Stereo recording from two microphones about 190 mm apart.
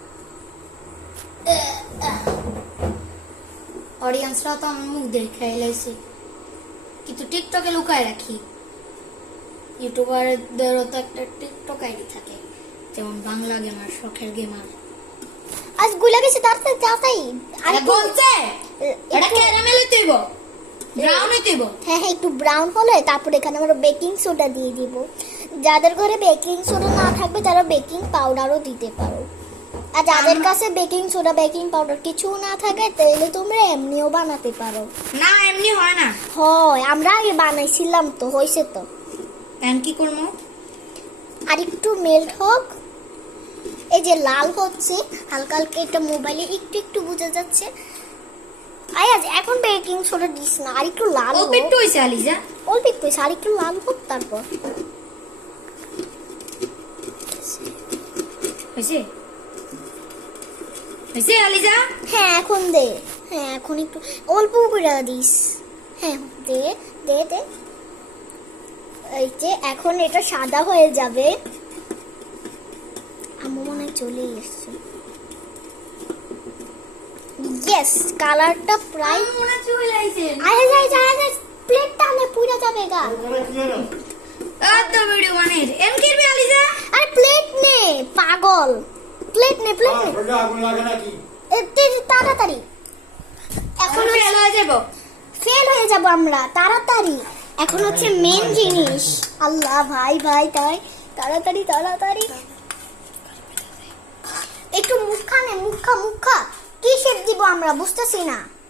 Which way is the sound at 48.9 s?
Centre (ahead or behind).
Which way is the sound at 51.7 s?
45° left (ahead or behind).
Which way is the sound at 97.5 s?
5° right (ahead or behind).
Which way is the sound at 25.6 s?
5° right (ahead or behind).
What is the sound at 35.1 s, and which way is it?
A woman's voice, 40° left (ahead or behind).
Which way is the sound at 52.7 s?
5° left (ahead or behind).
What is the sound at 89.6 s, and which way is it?
A child's voice, 10° left (ahead or behind).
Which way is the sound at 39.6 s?
40° left (ahead or behind).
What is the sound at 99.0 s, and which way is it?
A child's voice, 20° left (ahead or behind).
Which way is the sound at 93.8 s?
10° left (ahead or behind).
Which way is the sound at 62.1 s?
10° left (ahead or behind).